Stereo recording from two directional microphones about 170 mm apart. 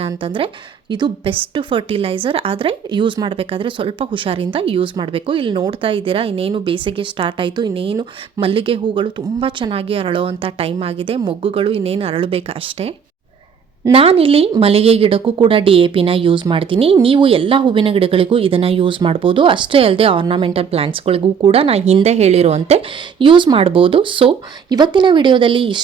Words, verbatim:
ಅಂತಂದರೆ ಇದು best fertiliser. ಆದರೆ ಯೂಸ್ ಮಾಡಬೇಕಾದ್ರೆ ಸ್ವಲ್ಪ ಹುಷಾರಿಂದ ಯೂಸ್ ಮಾಡಬೇಕು. ಇಲ್ಲಿ ನೋಡ್ತಾ ಇದ್ದೀರಾ, ಇನ್ನೇನು ಬೇಸಿಗೆ ಸ್ಟಾರ್ಟ್ ಆಯಿತು. ಇನ್ನೇನು ಮಲ್ಲಿಗೆ ಹೂಗಳು ತುಂಬ ಚೆನ್ನಾಗಿ ಅರಳುವಂಥ ಟೈಮ್ ಆಗಿದೆ. ಮೊಗ್ಗುಗಳು ಇನ್ನೇನು ಅರಳಬೇಕು ಅಷ್ಟೇ. ನಾನಿಲ್ಲಿ ಮಲ್ಲಿಗೆ ಗಿಡಕ್ಕೂ ಕೂಡ ಡಿ ಎ ಪಿನ ಯೂಸ್ ಮಾಡ್ತೀನಿ. ನೀವು ಎಲ್ಲ ಹೂವಿನ ಗಿಡಗಳಿಗೂ ಇದನ್ನು ಯೂಸ್ ಮಾಡ್ಬೋದು. ಅಷ್ಟೇ ಅಲ್ಲದೆ ಆರ್ನಮೆಂಟಲ್ ಪ್ಲಾಂಟ್ಸ್ಗಳಿಗೂ ಕೂಡ ನಾನು ಹಿಂದೆ ಹೇಳಿರುವಂತೆ ಯೂಸ್ ಮಾಡ್ಬೋದು. ಸೊ ಇವತ್ತಿನ ವಿಡಿಯೋದಲ್ಲಿ ಇಷ್ಟ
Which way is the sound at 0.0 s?
30° right (ahead or behind).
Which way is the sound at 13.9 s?
35° right (ahead or behind).